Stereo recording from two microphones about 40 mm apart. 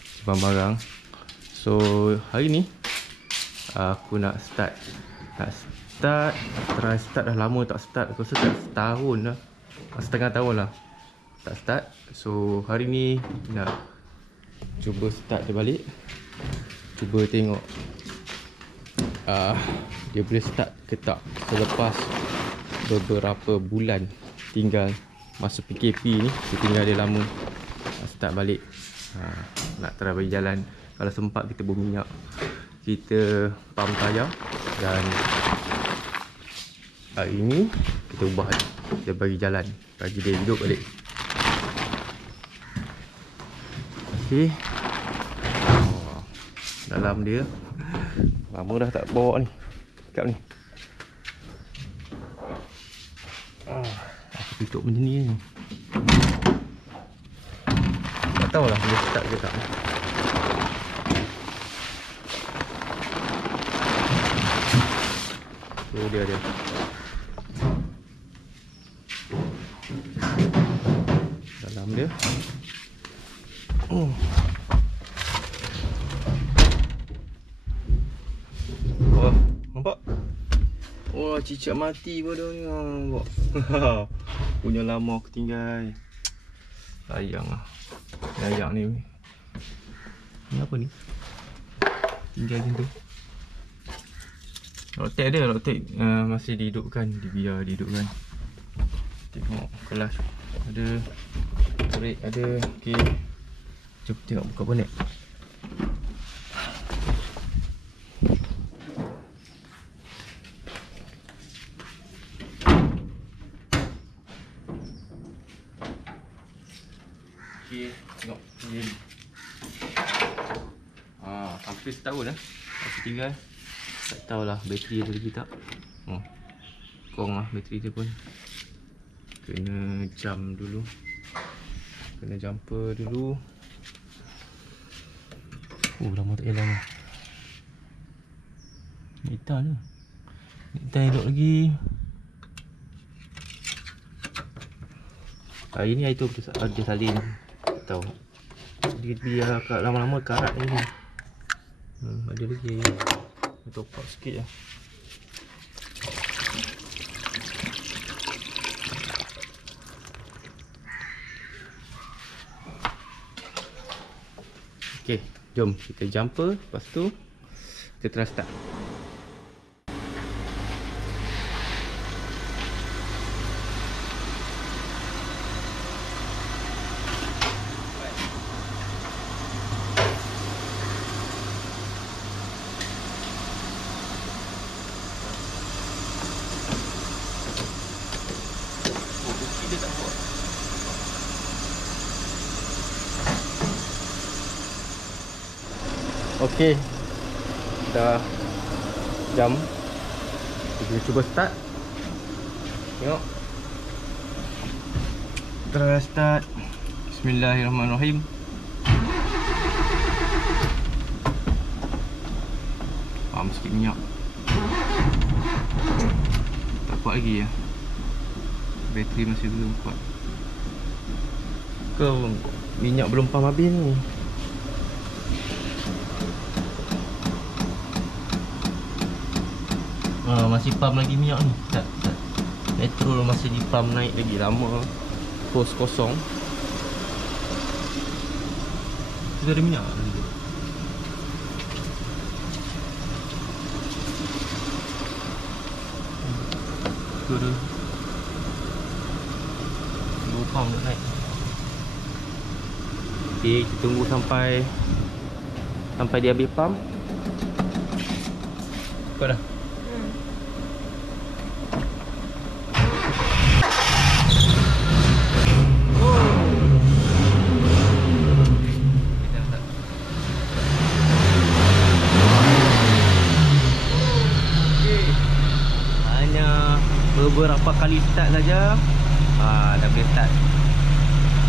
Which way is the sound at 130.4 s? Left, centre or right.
Left.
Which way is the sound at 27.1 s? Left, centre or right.
Centre.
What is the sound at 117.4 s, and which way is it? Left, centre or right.
Crow, centre.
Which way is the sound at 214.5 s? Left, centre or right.
Left.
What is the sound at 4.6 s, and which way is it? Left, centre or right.
Speech, right.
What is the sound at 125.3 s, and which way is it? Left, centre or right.
Speech, left.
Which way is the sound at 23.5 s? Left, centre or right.
Left.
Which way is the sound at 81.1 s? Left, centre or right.
Left.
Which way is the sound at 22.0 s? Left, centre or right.
Centre.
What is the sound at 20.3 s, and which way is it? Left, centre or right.
Speech, left.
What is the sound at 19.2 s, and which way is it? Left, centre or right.
Speech, left.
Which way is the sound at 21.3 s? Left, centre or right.
Left.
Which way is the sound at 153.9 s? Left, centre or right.
Left.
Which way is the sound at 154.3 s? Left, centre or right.
Centre.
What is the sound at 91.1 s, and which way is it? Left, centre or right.
Dishes, centre.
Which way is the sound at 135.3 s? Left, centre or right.
Centre.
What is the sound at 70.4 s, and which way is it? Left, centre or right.
Music, centre.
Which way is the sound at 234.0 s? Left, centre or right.
Left.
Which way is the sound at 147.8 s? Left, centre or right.
Left.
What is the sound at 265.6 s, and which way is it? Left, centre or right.
Vehicle, left.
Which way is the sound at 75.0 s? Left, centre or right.
Centre.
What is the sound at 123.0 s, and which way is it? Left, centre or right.
Rub, left.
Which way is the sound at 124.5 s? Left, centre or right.
Centre.